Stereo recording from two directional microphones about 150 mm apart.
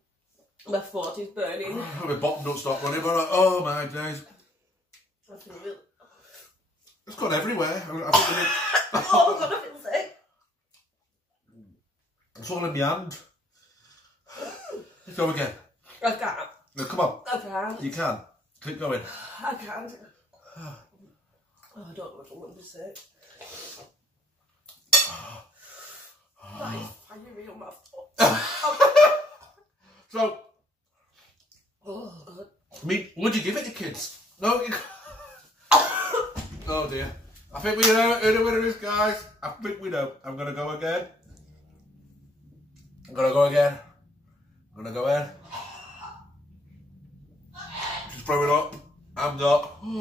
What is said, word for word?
My forty's burning. My bottom don't stop running, but oh my days. I feel it. It's gone everywhere. I think it... Oh my god, I feel sick. It's all in my hand. Let's go again. I can't. No, come on. I can't. You can. Keep going. I can't. Oh, I don't know what I want to say. Oh. Oh. I really my foot. So, oh god. I mean, would you give it to kids? No, you oh dear. I think we know who the winner is, guys. I think we know. I'm gonna go again. I'm gonna go again. I'm gonna go in. Just throw it up. I'm not.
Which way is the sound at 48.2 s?
10° left (ahead or behind).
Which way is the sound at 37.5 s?
Centre (ahead or behind).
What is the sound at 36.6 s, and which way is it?
Speech, 25° left (ahead or behind).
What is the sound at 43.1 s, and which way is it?
Speech, centre (ahead or behind).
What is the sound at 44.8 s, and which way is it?
Speech, centre (ahead or behind).